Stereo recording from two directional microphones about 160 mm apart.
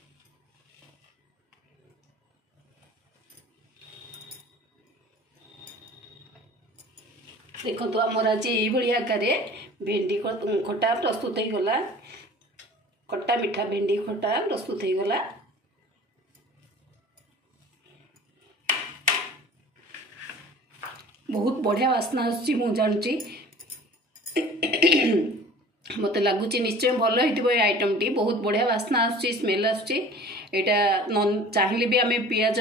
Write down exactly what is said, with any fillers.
देखो आमर आज ये आकार भेंडी खटा प्रस्तुत हो गला। खट्टा मीठा भेंडी खटा प्रस्तुत हो गला। बहुत बढ़िया वासना आसुची मु जानची मत लगुच निश्चय भल हो आइटम टी बहुत बढ़िया वासना आसुची स्मेल आसुची। एटा चाहिए भी आम पियाज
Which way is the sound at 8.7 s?
90° right.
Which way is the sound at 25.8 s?
90° right.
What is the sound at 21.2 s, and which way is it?
Speech, 70° right (ahead or behind).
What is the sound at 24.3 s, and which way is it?
Music, 90° right.